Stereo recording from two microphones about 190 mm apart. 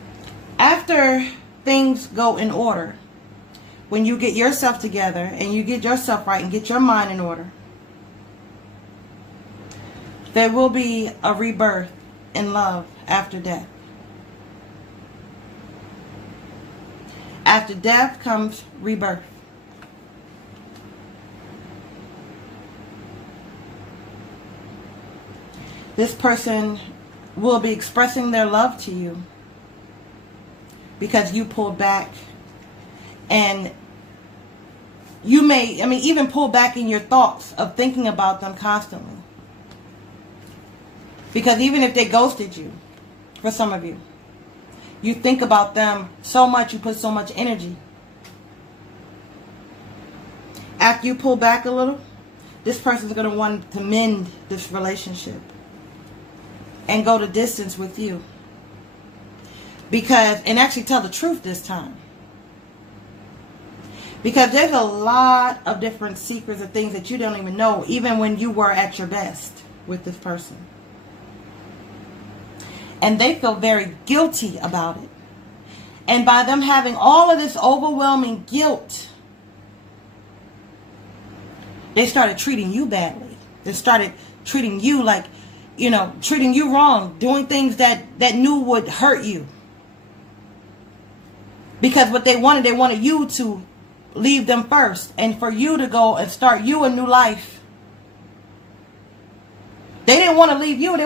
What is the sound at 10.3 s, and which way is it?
A woman's voice, 30° left (ahead or behind).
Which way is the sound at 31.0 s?
30° left (ahead or behind).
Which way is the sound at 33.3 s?
30° left (ahead or behind).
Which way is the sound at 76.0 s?
30° left (ahead or behind).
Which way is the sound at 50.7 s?
25° left (ahead or behind).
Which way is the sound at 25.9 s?
25° left (ahead or behind).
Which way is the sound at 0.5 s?
30° left (ahead or behind).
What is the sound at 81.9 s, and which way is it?
Speech, 25° left (ahead or behind).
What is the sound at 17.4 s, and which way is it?
A woman's voice, 30° left (ahead or behind).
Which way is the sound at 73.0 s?
25° left (ahead or behind).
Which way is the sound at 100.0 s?
25° left (ahead or behind).